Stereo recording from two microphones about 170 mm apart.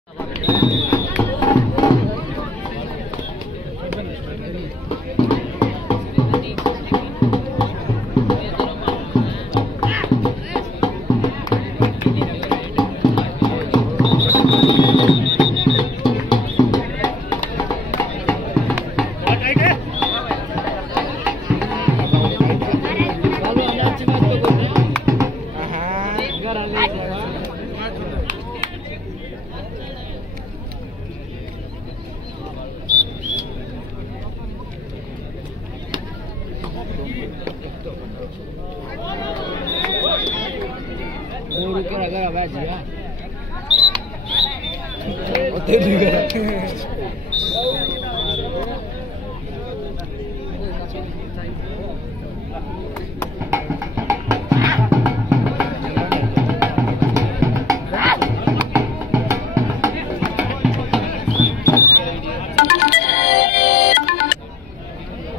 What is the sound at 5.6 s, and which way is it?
Music, 30° left (ahead or behind).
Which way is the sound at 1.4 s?
20° left (ahead or behind).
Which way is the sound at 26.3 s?
35° right (ahead or behind).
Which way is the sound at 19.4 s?
60° left (ahead or behind).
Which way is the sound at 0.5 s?
20° left (ahead or behind).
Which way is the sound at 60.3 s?
5° right (ahead or behind).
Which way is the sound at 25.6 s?
50° right (ahead or behind).